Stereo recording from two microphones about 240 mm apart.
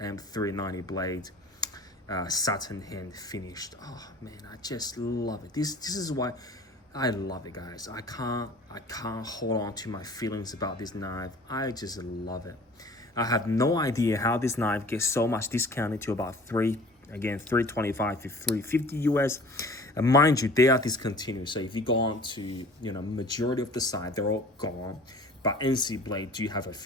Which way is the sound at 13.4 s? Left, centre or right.
Centre.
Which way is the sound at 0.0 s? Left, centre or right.
Centre.